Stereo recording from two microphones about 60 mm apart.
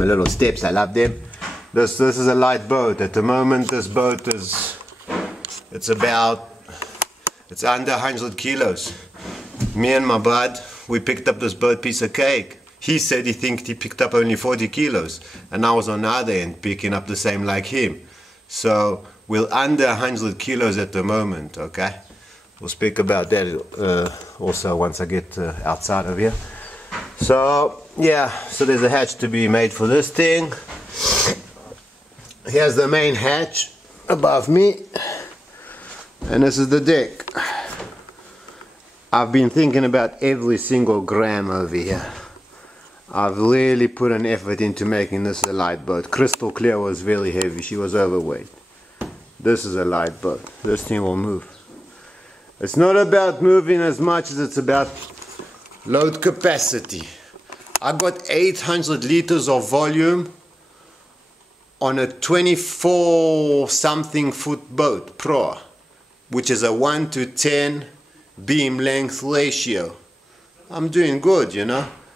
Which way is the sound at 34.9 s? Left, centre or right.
Left.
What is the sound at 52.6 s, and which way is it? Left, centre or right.
Speech, centre.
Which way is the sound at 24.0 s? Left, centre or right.
Left.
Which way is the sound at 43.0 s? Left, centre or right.
Centre.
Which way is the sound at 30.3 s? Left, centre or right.
Centre.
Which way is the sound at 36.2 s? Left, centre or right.
Centre.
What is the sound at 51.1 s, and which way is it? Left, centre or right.
Speech, centre.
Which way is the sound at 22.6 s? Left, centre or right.
Left.